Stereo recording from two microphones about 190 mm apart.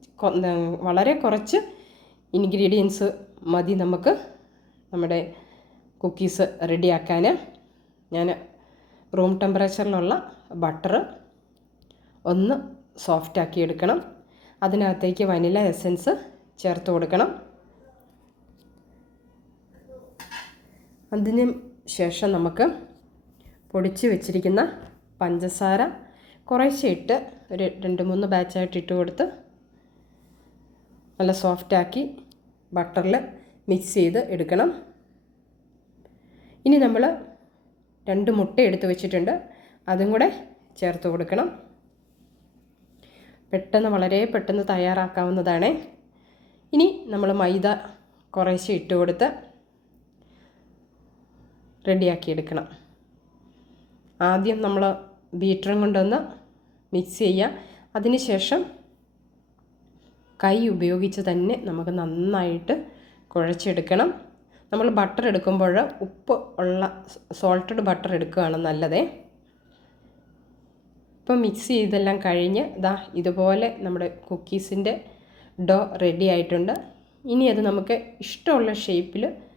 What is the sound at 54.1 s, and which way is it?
Speech, 55° left (ahead or behind).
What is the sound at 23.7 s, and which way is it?
A woman's voice, 80° left.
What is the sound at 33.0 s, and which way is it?
A woman's voice, 70° left (ahead or behind).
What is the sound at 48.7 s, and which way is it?
Speech, 55° left (ahead or behind).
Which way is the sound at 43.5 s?
65° left (ahead or behind).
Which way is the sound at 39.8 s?
5° left (ahead or behind).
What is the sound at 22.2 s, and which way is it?
A woman's voice, 60° left (ahead or behind).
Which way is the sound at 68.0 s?
55° left (ahead or behind).